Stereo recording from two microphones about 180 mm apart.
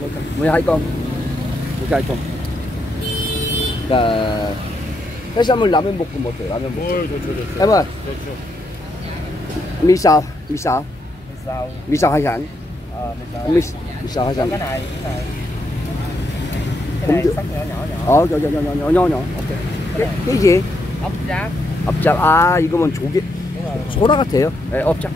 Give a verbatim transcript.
mười hai con, mười hai con. 자, 해산물 라면 볶음 어때요? 라면 볶음. 오, 좋죠, 좋죠. 해봐. 좋죠. 미사오, 미사오. 미사오. 미사오 hải sản. Ờ, miso. Miso hải sản. Cái này, cái này. Cái này sắc nhỏ nhỏ nhỏ. Ờ, nhỏ nhỏ nhỏ nhỏ nhỏ nhỏ. Ok. Cái, cái gì? 엎작. 엎작. 아, 이거면 조개. 소라 같아요. 네, 엎작.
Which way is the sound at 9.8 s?
20° left (ahead or behind).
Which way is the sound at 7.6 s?
20° left (ahead or behind).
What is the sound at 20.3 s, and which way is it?
Speech, 20° left (ahead or behind).